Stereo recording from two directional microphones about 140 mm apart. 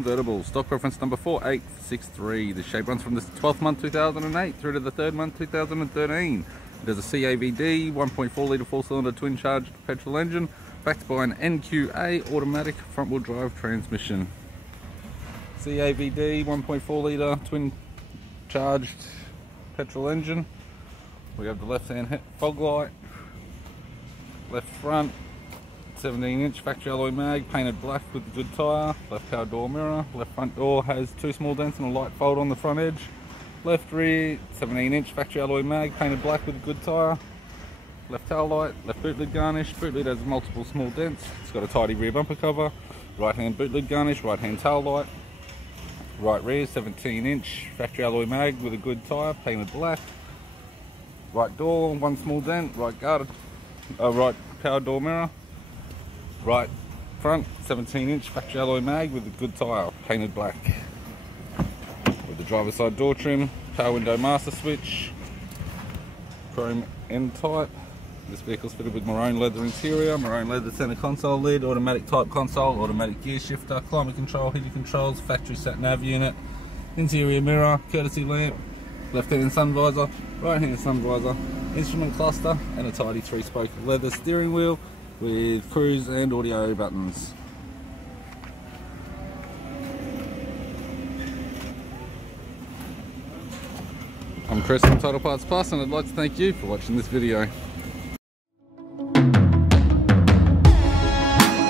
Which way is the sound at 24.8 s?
5° left (ahead or behind).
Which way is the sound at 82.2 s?
30° left (ahead or behind).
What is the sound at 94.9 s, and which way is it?
Speech, 5° left (ahead or behind).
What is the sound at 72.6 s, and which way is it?
Speech, 20° left (ahead or behind).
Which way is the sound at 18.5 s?
10° right (ahead or behind).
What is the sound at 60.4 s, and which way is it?
Speech, 15° left (ahead or behind).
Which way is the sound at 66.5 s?
5° right (ahead or behind).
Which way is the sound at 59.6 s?
5° left (ahead or behind).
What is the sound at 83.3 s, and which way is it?
Speech, 45° left (ahead or behind).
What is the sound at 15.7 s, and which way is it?
Speech, 10° right (ahead or behind).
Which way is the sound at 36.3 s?
20° left (ahead or behind).